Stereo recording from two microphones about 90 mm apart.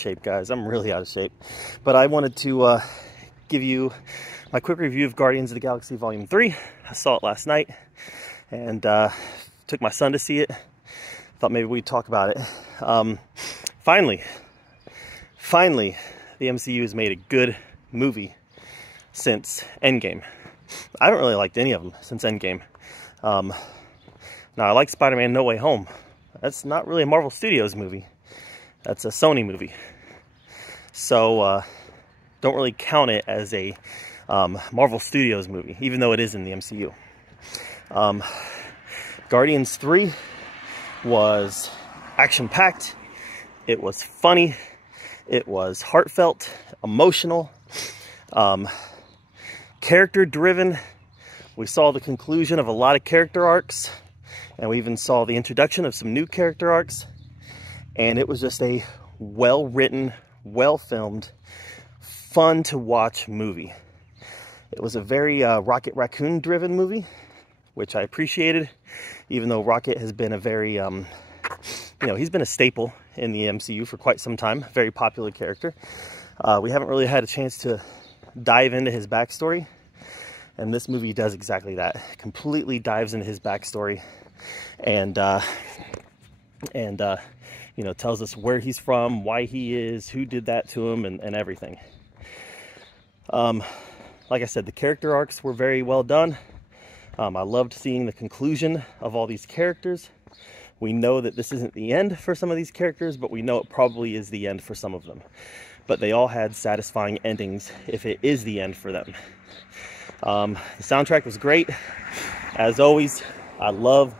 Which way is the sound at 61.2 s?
45° left (ahead or behind).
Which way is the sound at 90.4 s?
30° left (ahead or behind).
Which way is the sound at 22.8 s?
40° left (ahead or behind).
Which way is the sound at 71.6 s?
45° left (ahead or behind).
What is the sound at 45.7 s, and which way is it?
Speech, 35° left (ahead or behind).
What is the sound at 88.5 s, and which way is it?
Speech, 25° left (ahead or behind).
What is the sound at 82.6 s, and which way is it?
Speech, 25° left (ahead or behind).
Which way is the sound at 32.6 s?
25° left (ahead or behind).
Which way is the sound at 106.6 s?
15° left (ahead or behind).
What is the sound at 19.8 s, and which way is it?
Speech, 20° left (ahead or behind).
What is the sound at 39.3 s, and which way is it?
Speech, 45° left (ahead or behind).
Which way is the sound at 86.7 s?
25° left (ahead or behind).